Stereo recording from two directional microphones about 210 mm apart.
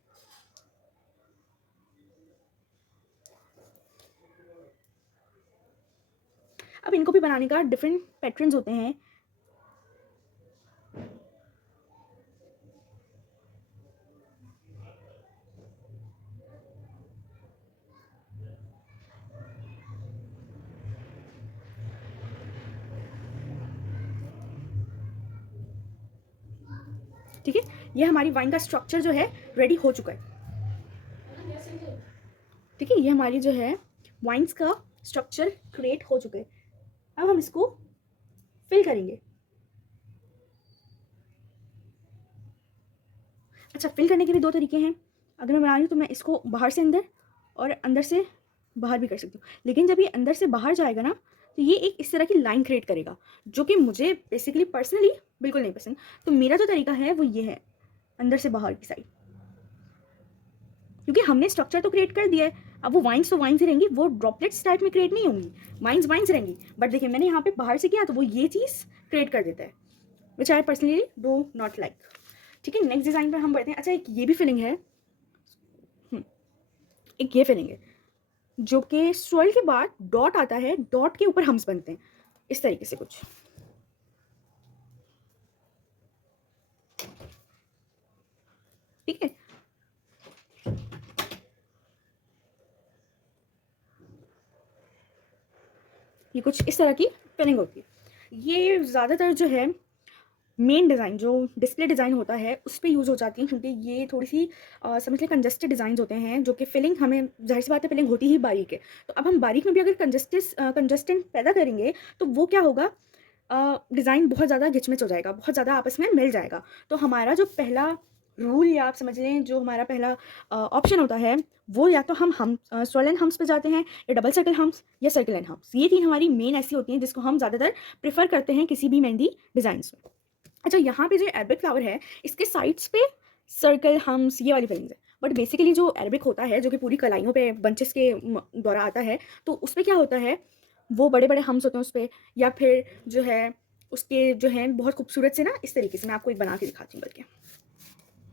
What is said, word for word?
अब इनको भी बनाने का डिफरेंट पैटर्न्स होते हैं। ठीक है, ये हमारी वाइन का स्ट्रक्चर जो है रेडी हो चुका है। ठीक है, ये हमारी जो है वाइन्स का स्ट्रक्चर क्रिएट हो चुका है। अब हम इसको फिल करेंगे। अच्छा, फिल करने के भी दो तरीके हैं। अगर मैं बना रही हूँ तो मैं इसको बाहर से अंदर और अंदर से बाहर भी कर सकती हूँ, लेकिन जब ये अंदर से बाहर जाएगा ना तो ये एक इस तरह की लाइन क्रिएट करेगा, जो कि मुझे बेसिकली पर्सनली बिल्कुल नहीं पसंद। तो मेरा जो तरीका है वो ये है, अंदर से बाहर की साइड, क्योंकि हमने स्ट्रक्चर तो क्रिएट कर दिया है। अब वो वाइन्स तो वाइन्स ही रहेंगी, वो ड्रॉपलेट्स टाइप में क्रिएट नहीं होंगी, वाइन्स वाइन्स रहेंगी। बट देखिए मैंने यहाँ पे बाहर से किया तो वो ये चीज़ क्रिएट कर देता है, विच I personally do not like. ठीक है, नेक्स्ट डिज़ाइन पर हम बढ़ते हैं। अच्छा, एक ये भी फिलिंग है, एक ये फिलिंग है जो कि स्वर्ल के बाद डॉट आता है, डॉट के ऊपर हम्स बनते हैं इस तरीके से कुछ। ठीक है, ये कुछ इस तरह की फिलिंग होती है। ये ज़्यादातर जो है मेन डिज़ाइन जो डिस्प्ले डिज़ाइन होता है उस पर यूज़ हो जाती हैं, क्योंकि ये थोड़ी सी आ, समझ लें कंजस्टेड डिज़ाइन होते हैं, जो कि फिलिंग हमें जाहिर सी बात है फिलिंग होती ही बारीक है। तो अब हम बारीक में भी अगर कंजस्टेड कंजस्टेंट पैदा करेंगे तो वो क्या होगा, डिज़ाइन बहुत ज़्यादा घिचमिच हो जाएगा, बहुत ज़्यादा आपस में मिल जाएगा। तो हमारा जो पहला रूल या आप समझ लें जो हमारा पहला ऑप्शन होता है वो या तो हम हम स्वर्ल एंड हम्स पे जाते हैं, या डबल सर्कल हम्स, या सर्कल एंड हम्स। ये तीन हमारी मेन ऐसी होती हैं जिसको हम ज़्यादातर प्रेफर करते हैं किसी भी मेहंदी डिज़ाइंस में। अच्छा, यहाँ पे जो अरबिक फ्लावर है इसके साइड्स पे सर्कल हम्स ये वाली फिलिंग्स है, बट बेसिकली जो अरबिक होता है जो कि पूरी कलाइयों पे बंचेस के द्वारा आता है, तो उस पर क्या होता है वो बड़े बड़े हम्स होते हैं उस पर, या फिर जो है उसके जो है बहुत खूबसूरत से ना इस तरीके से, मैं आपको एक बना के दिखाती हूँ बल्कि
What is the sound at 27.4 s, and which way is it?
A woman's voice, 35° left (ahead or behind).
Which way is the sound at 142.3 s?
40° left (ahead or behind).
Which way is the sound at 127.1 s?
25° left (ahead or behind).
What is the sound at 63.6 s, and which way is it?
A woman's voice, 40° left (ahead or behind).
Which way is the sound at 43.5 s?
45° left (ahead or behind).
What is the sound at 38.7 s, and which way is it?
A woman's voice, 35° left (ahead or behind).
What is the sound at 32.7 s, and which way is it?
A woman's voice, 35° left (ahead or behind).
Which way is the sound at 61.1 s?
45° left (ahead or behind).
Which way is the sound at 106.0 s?
45° left (ahead or behind).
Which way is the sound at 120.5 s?
30° left (ahead or behind).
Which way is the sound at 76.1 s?
30° left (ahead or behind).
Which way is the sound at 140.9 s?
25° left (ahead or behind).